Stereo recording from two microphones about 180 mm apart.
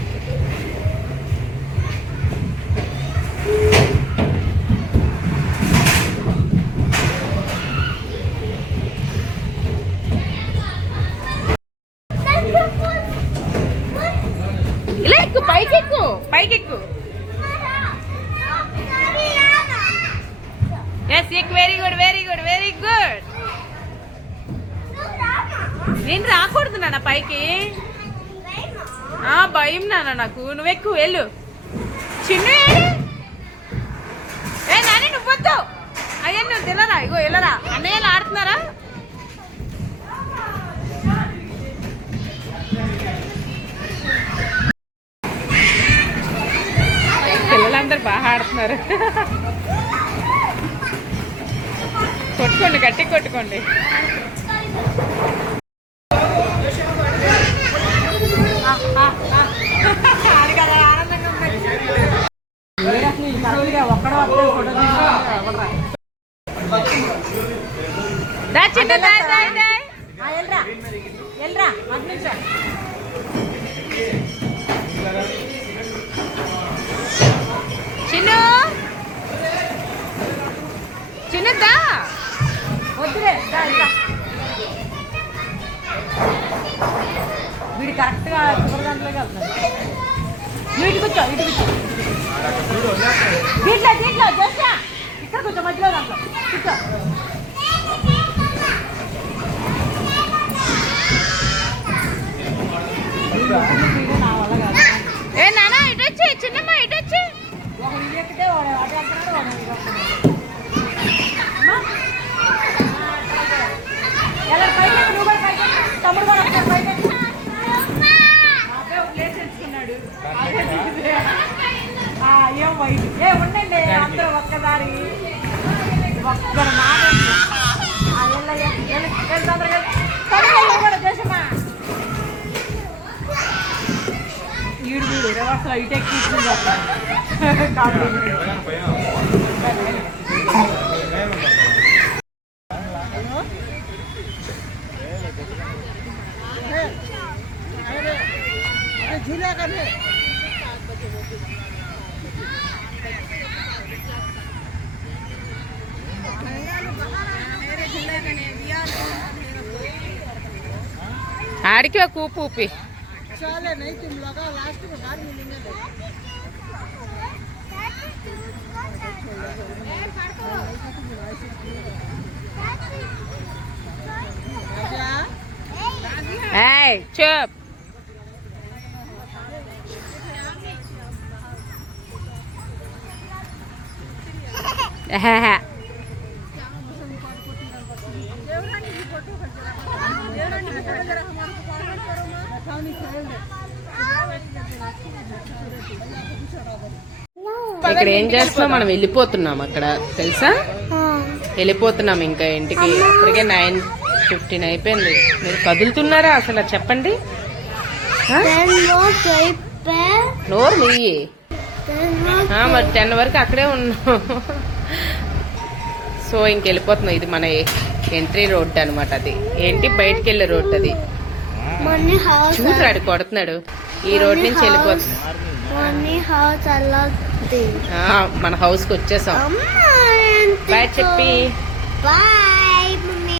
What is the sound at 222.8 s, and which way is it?
Speech, centre (ahead or behind).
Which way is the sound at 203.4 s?
Centre (ahead or behind).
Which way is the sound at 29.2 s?
5° left (ahead or behind).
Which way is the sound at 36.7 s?
10° right (ahead or behind).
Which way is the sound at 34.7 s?
10° left (ahead or behind).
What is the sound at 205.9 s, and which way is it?
Speech, centre (ahead or behind).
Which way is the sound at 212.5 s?
5° right (ahead or behind).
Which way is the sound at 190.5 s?
70° left (ahead or behind).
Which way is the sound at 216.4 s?
Centre (ahead or behind).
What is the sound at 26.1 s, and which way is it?
A woman's voice, centre (ahead or behind).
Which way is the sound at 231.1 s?
15° right (ahead or behind).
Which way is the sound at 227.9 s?
Centre (ahead or behind).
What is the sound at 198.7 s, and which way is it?
Speech, 5° right (ahead or behind).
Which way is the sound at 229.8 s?
40° right (ahead or behind).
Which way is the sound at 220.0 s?
5° right (ahead or behind).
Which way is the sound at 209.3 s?
30° right (ahead or behind).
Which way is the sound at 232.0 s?
30° right (ahead or behind).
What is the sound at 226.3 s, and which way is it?
Speech, 45° right (ahead or behind).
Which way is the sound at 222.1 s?
40° right (ahead or behind).